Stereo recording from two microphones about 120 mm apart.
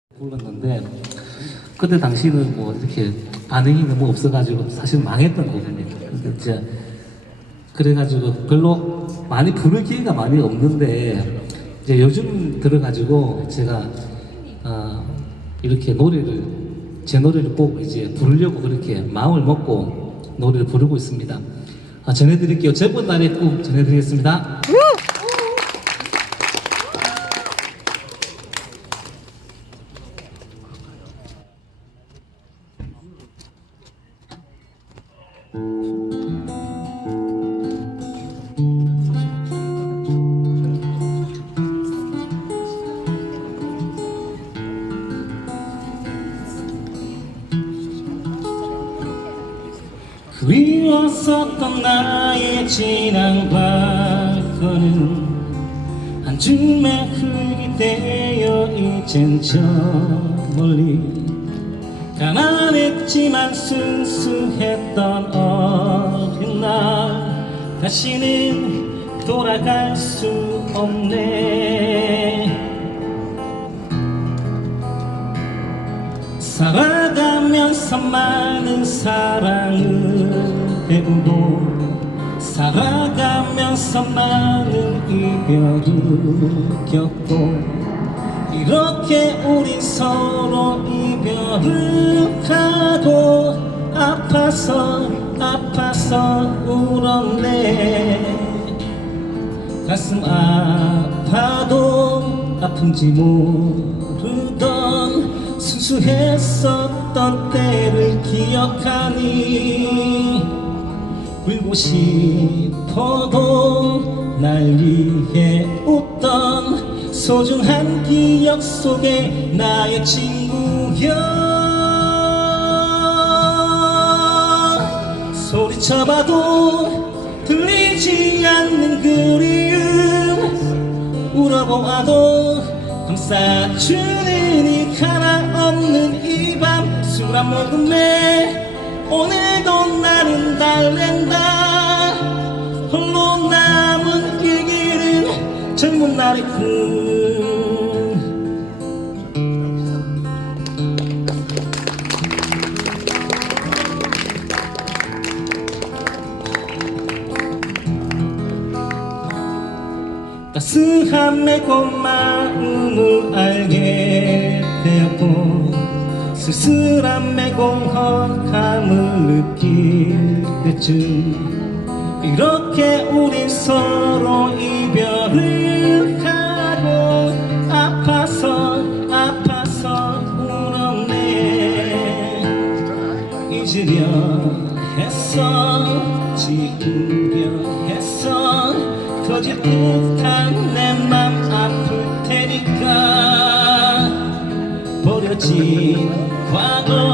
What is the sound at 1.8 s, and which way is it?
A man's voice, 25° right (ahead or behind).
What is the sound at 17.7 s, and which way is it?
A man's voice, 40° left (ahead or behind).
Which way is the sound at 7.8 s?
30° left (ahead or behind).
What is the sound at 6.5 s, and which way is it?
A man's voice, 30° left (ahead or behind).